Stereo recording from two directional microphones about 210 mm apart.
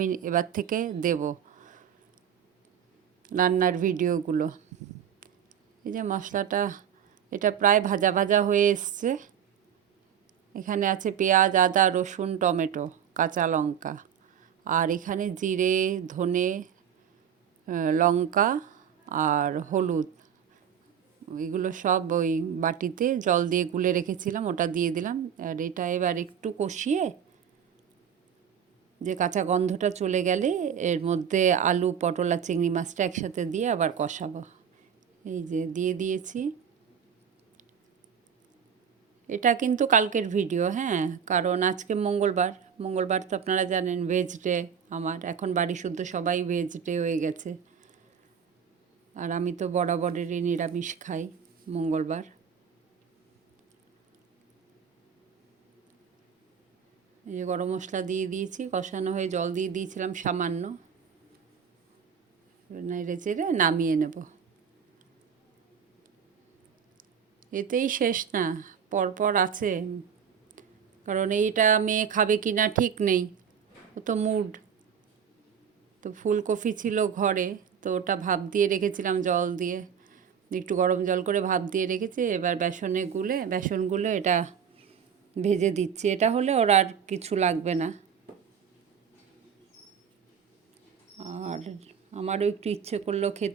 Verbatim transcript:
আমি এবার থেকে দেব রান্নার ভিডিওগুলো। এই যে মশলাটা, এটা প্রায় ভাজা ভাজা হয়ে এসছে। এখানে আছে পেঁয়াজ, আদা, রসুন, টমেটো, কাঁচা লঙ্কা, আর এখানে জিরে, ধনে, লঙ্কা আর হলুদ, এগুলো সব ওই বাটিতে জল দিয়ে গুলে রেখেছিলাম, ওটা দিয়ে দিলাম। আর এটা এবার একটু কষিয়ে, যে কাঁচা গন্ধটা চলে গেলে এর মধ্যে আলু, পটল আর চিংড়ি মাছটা একসাথে দিয়ে আবার কষাবো। এই যে দিয়ে দিয়েছি। এটা কিন্তু কালকের ভিডিও, হ্যাঁ, কারণ আজকে মঙ্গলবার। মঙ্গলবার তো আপনারা জানেন ভেজ ডে আমার। এখন বাড়ি শুদ্ধ সবাই ভেজ ডে হয়ে গেছে, আর আমি তো বরাবরেরই নিরামিষ খাই মঙ্গলবার। এই যে গরম মশলা দিয়ে দিয়েছি, কষানো হয়ে জল দিয়ে দিয়েছিলাম সামান্য, নেড়ে চেড়ে নামিয়ে নেব। এতেই শেষ না, পরপর আছে, কারণ এইটা মেয়ে খাবে কি না ঠিক নেই, ও তো মুড। তো ফুলকপি ছিল ঘরে, তো ওটা ভাপ দিয়ে রেখেছিলাম জল দিয়ে, একটু গরম জল করে ভাপ দিয়ে রেখেছি। এবার বেসনে গুলে বেসন গুলে এটা ভেজে দিচ্ছি। এটা হলে ওর আর কিছু লাগবে না। আর আমারও একটু ইচ্ছে করলো খেতে।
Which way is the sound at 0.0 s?
40° right (ahead or behind).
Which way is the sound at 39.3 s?
35° right (ahead or behind).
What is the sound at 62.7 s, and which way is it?
Speech, 40° right (ahead or behind).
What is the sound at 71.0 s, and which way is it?
Speech, 35° right (ahead or behind).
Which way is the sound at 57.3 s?
35° right (ahead or behind).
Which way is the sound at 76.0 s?
35° right (ahead or behind).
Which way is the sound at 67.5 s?
40° right (ahead or behind).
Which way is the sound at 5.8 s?
40° right (ahead or behind).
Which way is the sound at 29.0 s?
35° right (ahead or behind).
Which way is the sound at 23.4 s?
40° right (ahead or behind).